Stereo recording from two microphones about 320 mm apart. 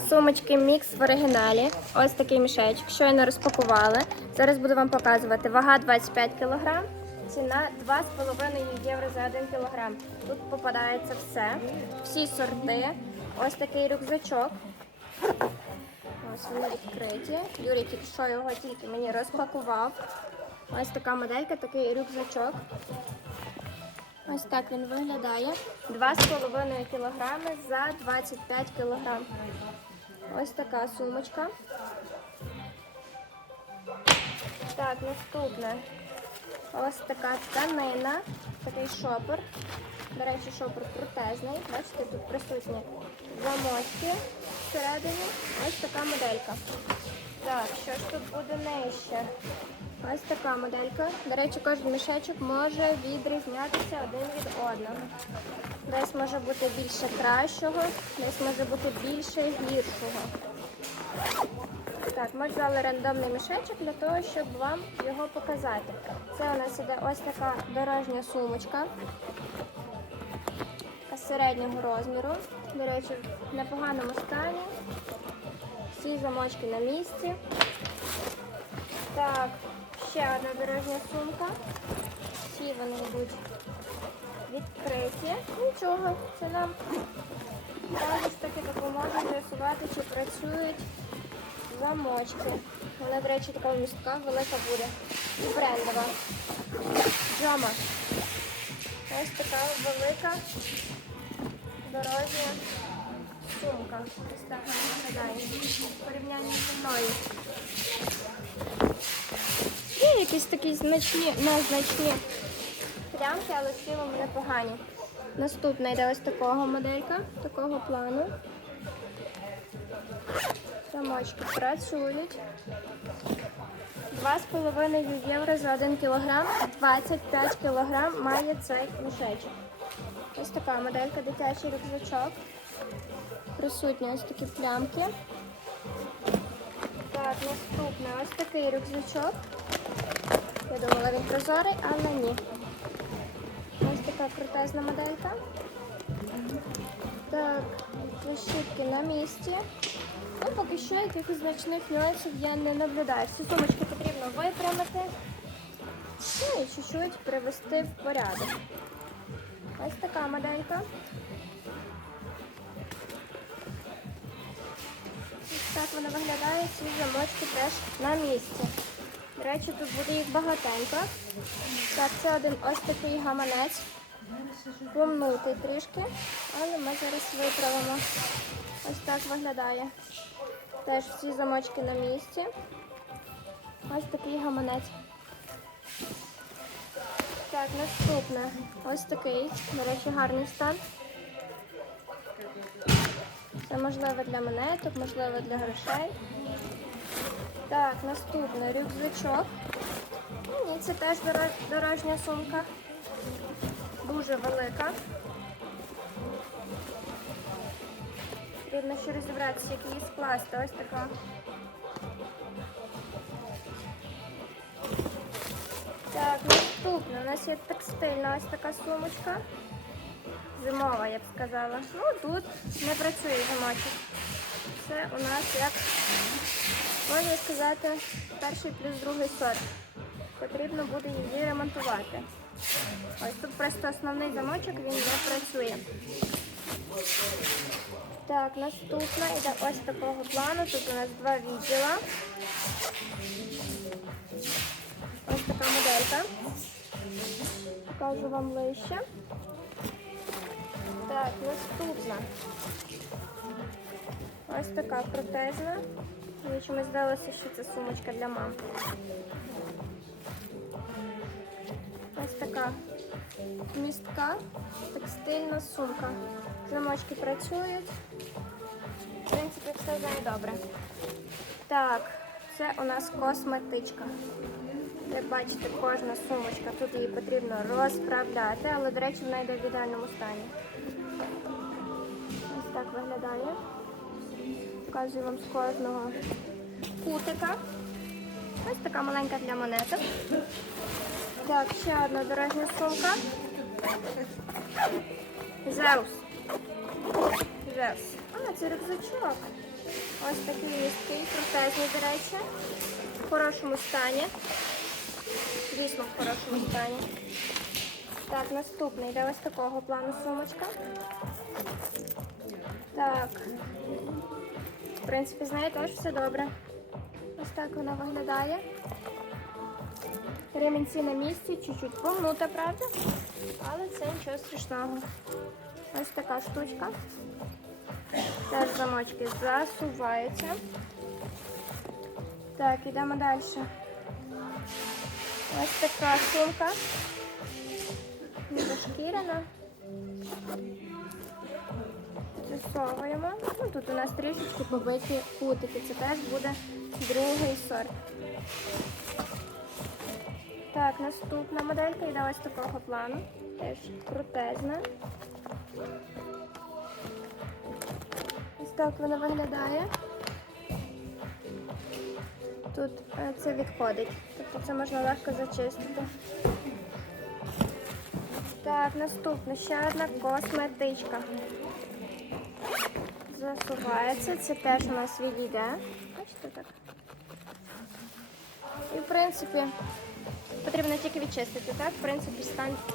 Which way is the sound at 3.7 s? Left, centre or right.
Centre.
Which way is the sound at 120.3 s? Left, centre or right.
Centre.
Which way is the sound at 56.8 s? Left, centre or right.
Centre.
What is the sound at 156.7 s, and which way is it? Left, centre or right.
A woman's voice, centre.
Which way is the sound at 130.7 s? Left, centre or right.
Centre.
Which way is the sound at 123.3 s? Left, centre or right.
Centre.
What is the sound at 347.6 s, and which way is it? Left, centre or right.
Speech, centre.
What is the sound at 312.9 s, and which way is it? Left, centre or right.
A woman's voice, centre.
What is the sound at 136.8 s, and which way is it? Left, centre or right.
Run, centre.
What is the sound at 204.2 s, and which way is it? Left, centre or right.
A woman's voice, centre.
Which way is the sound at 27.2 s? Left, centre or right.
Centre.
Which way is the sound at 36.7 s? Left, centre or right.
Centre.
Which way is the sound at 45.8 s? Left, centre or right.
Centre.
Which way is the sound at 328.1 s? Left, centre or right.
Left.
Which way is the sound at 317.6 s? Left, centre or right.
Centre.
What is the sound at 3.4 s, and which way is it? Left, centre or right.
Speech, left.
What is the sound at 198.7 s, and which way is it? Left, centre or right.
A woman's voice, centre.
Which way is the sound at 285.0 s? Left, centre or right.
Centre.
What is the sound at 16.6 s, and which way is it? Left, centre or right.
A woman's voice, centre.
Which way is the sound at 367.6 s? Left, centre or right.
Right.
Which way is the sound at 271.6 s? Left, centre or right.
Centre.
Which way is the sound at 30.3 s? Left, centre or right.
Centre.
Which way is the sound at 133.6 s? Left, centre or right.
Centre.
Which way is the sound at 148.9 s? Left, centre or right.
Centre.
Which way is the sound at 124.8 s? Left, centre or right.
Centre.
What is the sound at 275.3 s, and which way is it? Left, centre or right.
A woman's voice, centre.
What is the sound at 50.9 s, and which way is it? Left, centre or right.
Speech, centre.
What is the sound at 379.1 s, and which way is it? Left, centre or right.
Speech, centre.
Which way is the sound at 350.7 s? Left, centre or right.
Centre.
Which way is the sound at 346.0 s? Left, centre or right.
Centre.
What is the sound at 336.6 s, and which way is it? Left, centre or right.
Speech, centre.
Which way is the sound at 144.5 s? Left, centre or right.
Centre.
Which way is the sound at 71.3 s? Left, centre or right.
Centre.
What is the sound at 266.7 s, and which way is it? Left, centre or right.
A woman's voice, centre.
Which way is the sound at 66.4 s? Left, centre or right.
Centre.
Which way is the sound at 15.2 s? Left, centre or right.
Centre.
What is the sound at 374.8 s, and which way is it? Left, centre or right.
Speech, centre.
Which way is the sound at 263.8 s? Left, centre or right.
Centre.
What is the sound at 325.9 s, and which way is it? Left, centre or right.
A woman's voice, centre.